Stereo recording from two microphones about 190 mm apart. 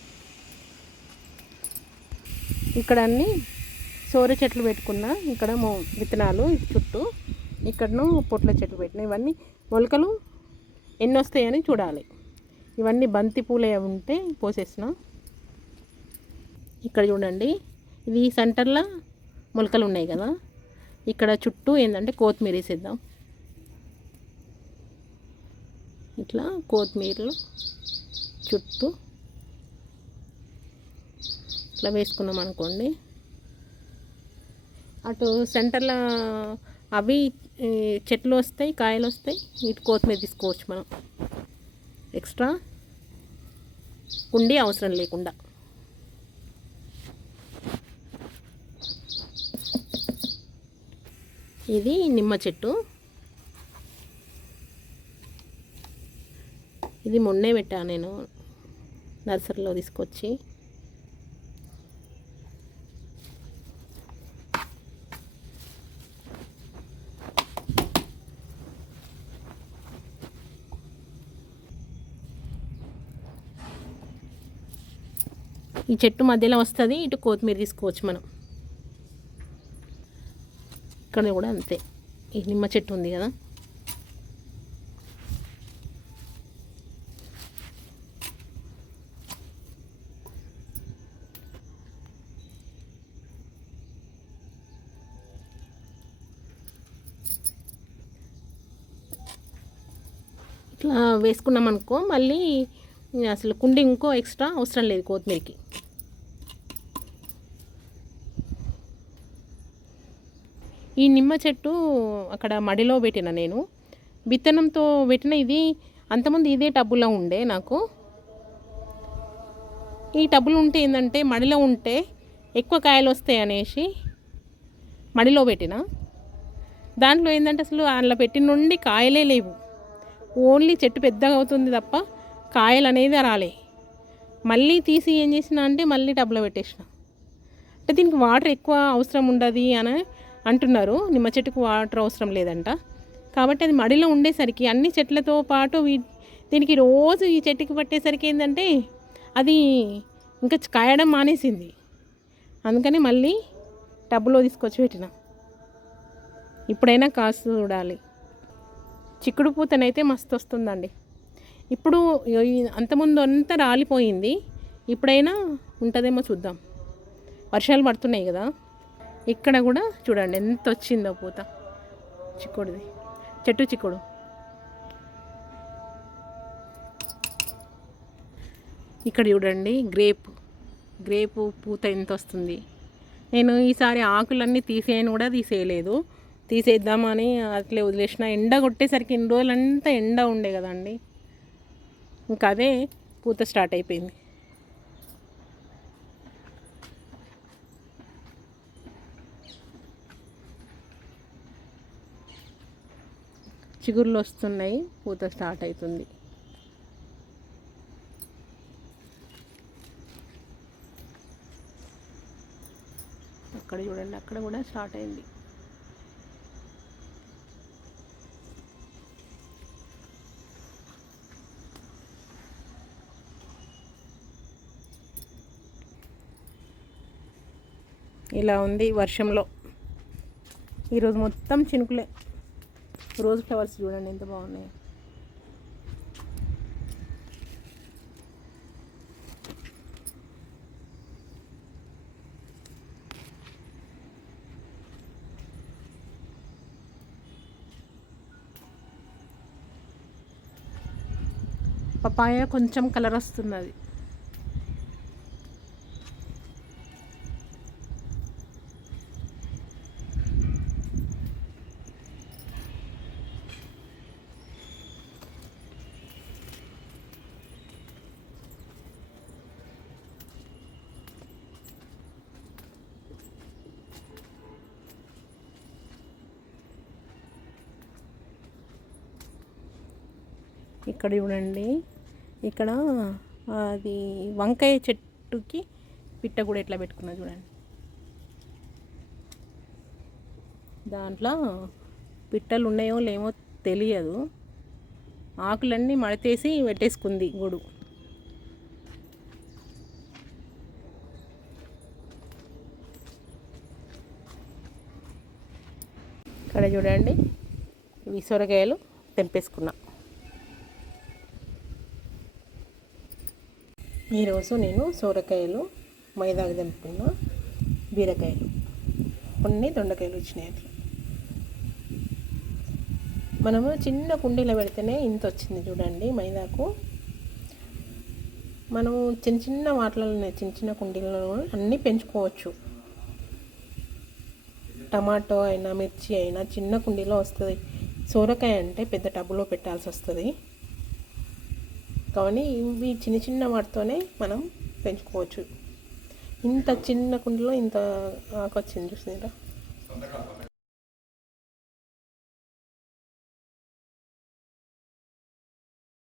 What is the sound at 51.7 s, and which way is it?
Speech, centre (ahead or behind).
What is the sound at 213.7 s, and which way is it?
Speech, 10° left (ahead or behind).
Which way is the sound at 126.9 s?
5° left (ahead or behind).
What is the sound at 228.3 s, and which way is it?
Speech, 5° left (ahead or behind).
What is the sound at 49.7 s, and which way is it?
Chirp, 35° right (ahead or behind).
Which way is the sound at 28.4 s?
5° left (ahead or behind).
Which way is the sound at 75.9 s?
Centre (ahead or behind).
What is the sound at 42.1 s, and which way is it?
Speech, centre (ahead or behind).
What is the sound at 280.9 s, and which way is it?
A woman's voice, 10° left (ahead or behind).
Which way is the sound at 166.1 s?
10° left (ahead or behind).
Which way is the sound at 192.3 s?
5° right (ahead or behind).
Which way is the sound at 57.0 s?
Centre (ahead or behind).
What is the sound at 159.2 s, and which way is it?
Speech, centre (ahead or behind).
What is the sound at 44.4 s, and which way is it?
Speech, centre (ahead or behind).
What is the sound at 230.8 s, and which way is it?
Speech, 10° left (ahead or behind).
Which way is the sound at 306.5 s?
5° left (ahead or behind).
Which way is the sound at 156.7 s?
5° left (ahead or behind).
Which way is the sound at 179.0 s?
Centre (ahead or behind).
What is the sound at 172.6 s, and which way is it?
Speech, 10° left (ahead or behind).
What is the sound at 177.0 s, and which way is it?
Music, 50° right (ahead or behind).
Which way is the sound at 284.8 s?
5° left (ahead or behind).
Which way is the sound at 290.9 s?
20° left (ahead or behind).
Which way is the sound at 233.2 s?
20° left (ahead or behind).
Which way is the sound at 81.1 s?
10° left (ahead or behind).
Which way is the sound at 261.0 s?
45° right (ahead or behind).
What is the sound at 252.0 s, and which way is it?
Speech, 10° left (ahead or behind).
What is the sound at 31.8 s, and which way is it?
Speech, 5° left (ahead or behind).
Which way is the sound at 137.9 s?
5° left (ahead or behind).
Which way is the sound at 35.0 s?
20° right (ahead or behind).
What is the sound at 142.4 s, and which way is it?
A woman's voice, centre (ahead or behind).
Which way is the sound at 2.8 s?
10° left (ahead or behind).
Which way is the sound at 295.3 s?
5° left (ahead or behind).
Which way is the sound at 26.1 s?
Centre (ahead or behind).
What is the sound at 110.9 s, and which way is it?
Speech, centre (ahead or behind).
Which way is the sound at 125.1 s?
5° left (ahead or behind).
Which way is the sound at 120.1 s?
5° left (ahead or behind).